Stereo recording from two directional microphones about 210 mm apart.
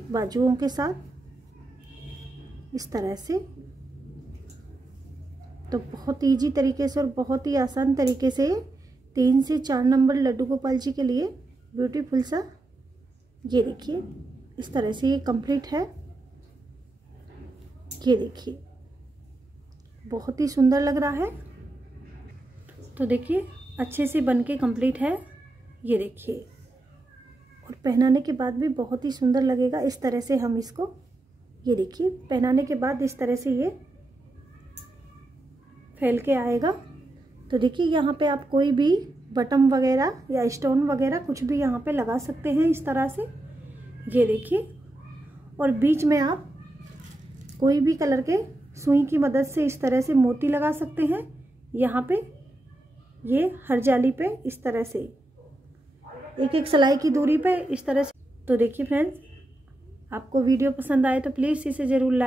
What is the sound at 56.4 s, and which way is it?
A woman's voice, 25° right (ahead or behind).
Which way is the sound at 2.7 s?
15° right (ahead or behind).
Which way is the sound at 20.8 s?
15° right (ahead or behind).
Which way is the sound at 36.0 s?
10° right (ahead or behind).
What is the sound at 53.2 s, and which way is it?
A woman's voice, 10° right (ahead or behind).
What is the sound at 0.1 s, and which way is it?
A woman's voice, 15° right (ahead or behind).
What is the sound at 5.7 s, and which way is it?
A woman's voice, 20° right (ahead or behind).